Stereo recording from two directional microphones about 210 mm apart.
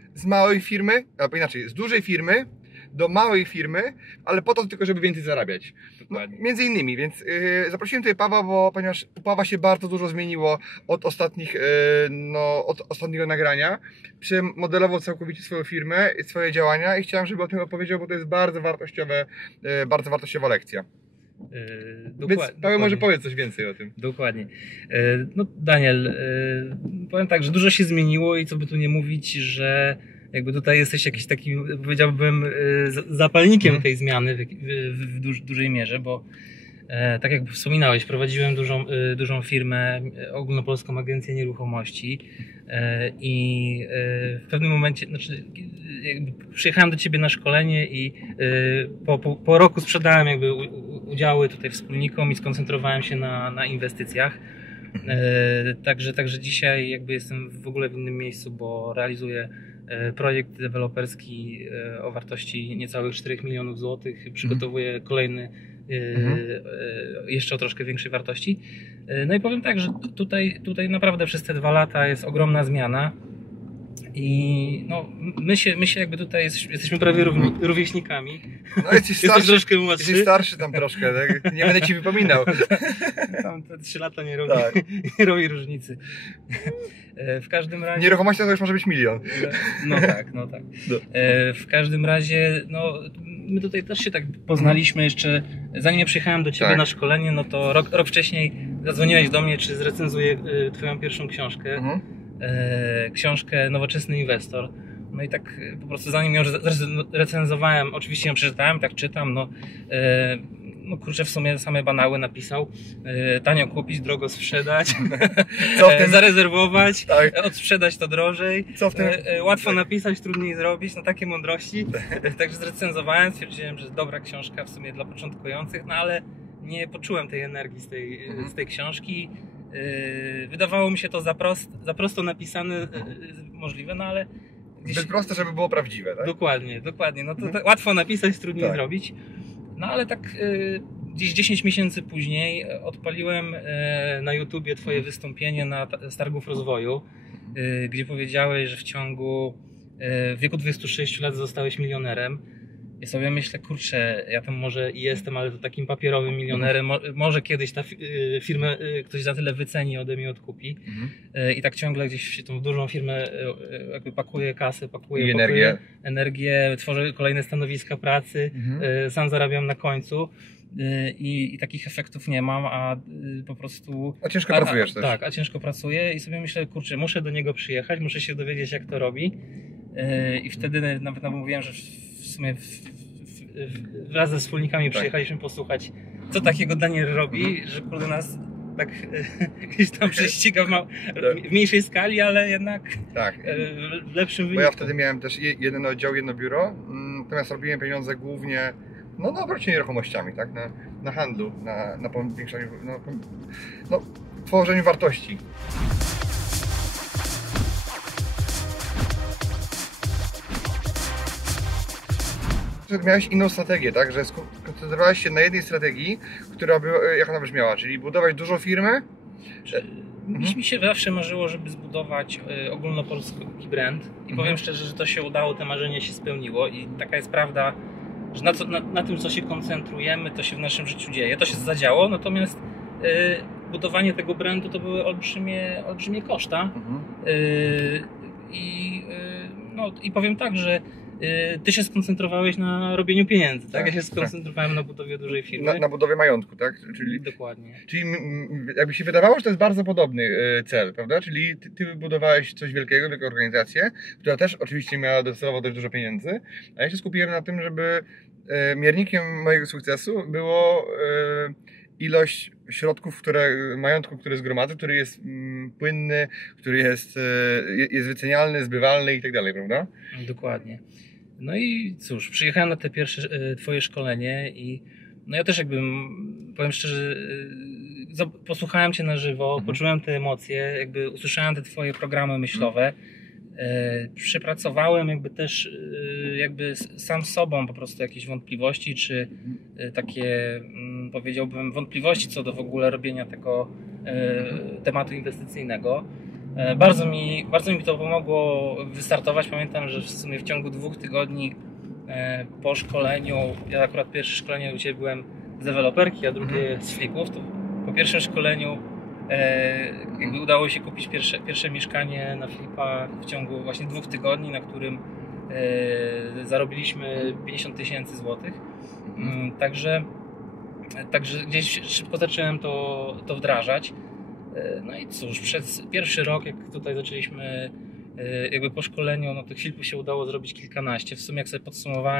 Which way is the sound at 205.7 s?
Centre (ahead or behind).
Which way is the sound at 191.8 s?
5° right (ahead or behind).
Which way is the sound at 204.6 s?
5° right (ahead or behind).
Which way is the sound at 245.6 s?
10° right (ahead or behind).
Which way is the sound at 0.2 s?
10° right (ahead or behind).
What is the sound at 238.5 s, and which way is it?
Vehicle, 35° left (ahead or behind).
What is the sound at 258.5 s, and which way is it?
Speech, 10° right (ahead or behind).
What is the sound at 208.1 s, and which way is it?
Music, centre (ahead or behind).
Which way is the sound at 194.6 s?
10° right (ahead or behind).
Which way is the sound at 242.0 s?
Centre (ahead or behind).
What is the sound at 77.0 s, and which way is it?
A man's voice, centre (ahead or behind).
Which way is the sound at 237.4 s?
5° right (ahead or behind).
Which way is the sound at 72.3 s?
Centre (ahead or behind).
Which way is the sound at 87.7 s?
5° right (ahead or behind).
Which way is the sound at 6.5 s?
5° right (ahead or behind).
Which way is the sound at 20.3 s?
10° right (ahead or behind).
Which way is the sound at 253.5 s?
5° right (ahead or behind).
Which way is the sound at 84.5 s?
10° right (ahead or behind).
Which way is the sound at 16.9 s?
10° right (ahead or behind).